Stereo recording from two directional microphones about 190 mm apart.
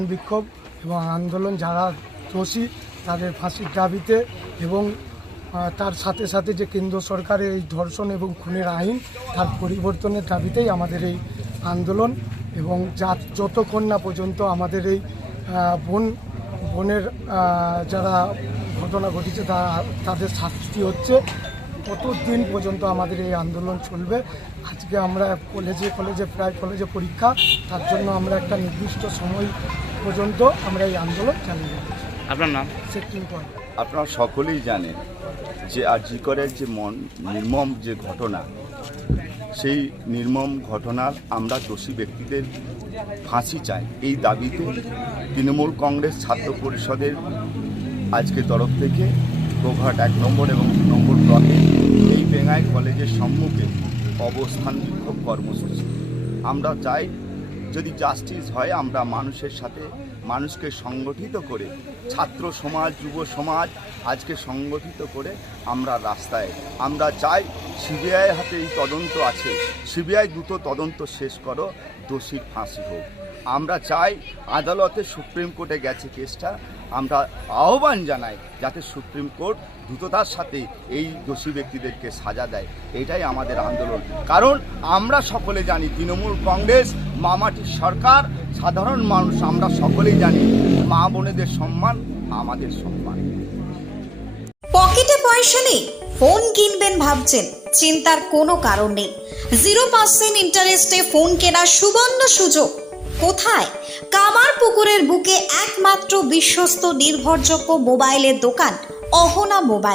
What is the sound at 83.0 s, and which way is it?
Speech, 25° right (ahead or behind).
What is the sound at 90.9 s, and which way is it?
Speech, 25° right (ahead or behind).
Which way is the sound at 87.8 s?
15° right (ahead or behind).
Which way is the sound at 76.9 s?
10° right (ahead or behind).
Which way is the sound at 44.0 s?
25° right (ahead or behind).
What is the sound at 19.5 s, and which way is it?
Speech, 25° right (ahead or behind).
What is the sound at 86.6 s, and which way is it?
Speech, 30° right (ahead or behind).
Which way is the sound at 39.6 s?
25° right (ahead or behind).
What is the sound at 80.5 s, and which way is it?
Speech, 25° right (ahead or behind).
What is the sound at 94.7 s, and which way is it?
A child's voice, centre (ahead or behind).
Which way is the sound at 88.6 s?
30° right (ahead or behind).